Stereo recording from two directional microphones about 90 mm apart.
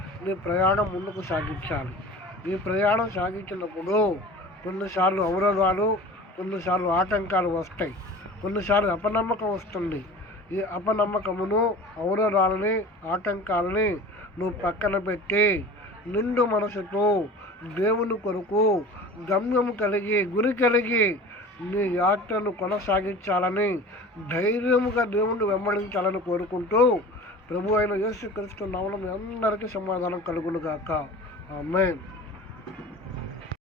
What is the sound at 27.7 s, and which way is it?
Speech, 30° left (ahead or behind).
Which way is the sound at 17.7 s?
25° left (ahead or behind).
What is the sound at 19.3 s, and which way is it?
Speech, 20° left (ahead or behind).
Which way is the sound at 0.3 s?
25° left (ahead or behind).